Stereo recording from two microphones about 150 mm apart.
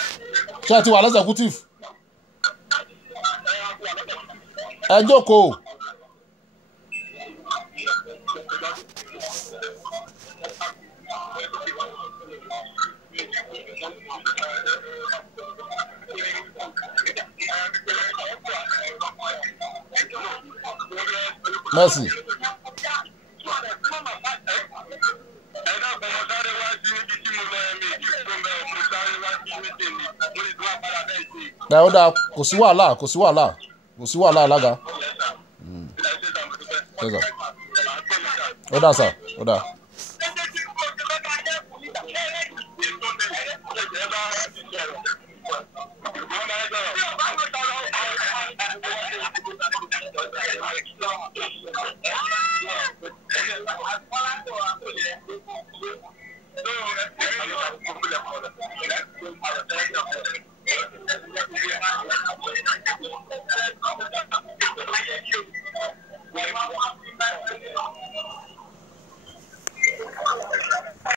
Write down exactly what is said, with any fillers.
ṣé ẹ ti wà l'executive ẹ jókòó. Merci. Ẹ ó dáa kò sí wàhálà kò sí wàhálà kò sí wàhálà alága. Ó dáa sà ó dáa.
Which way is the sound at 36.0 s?
45° left (ahead or behind).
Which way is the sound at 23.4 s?
45° left (ahead or behind).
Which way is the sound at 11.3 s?
45° left (ahead or behind).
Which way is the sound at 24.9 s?
45° left (ahead or behind).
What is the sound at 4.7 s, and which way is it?
Speech, 45° left (ahead or behind).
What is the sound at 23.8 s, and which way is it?
Fowl, 45° left (ahead or behind).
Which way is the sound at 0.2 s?
45° left (ahead or behind).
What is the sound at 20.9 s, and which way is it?
Chicken, 45° left (ahead or behind).